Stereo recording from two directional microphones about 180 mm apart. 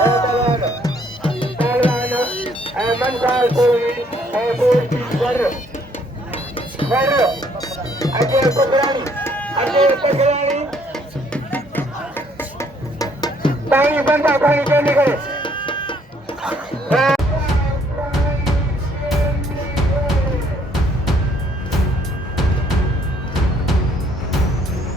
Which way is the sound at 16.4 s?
5° right (ahead or behind).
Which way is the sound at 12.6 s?
20° left (ahead or behind).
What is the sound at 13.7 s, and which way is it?
Speech, 10° right (ahead or behind).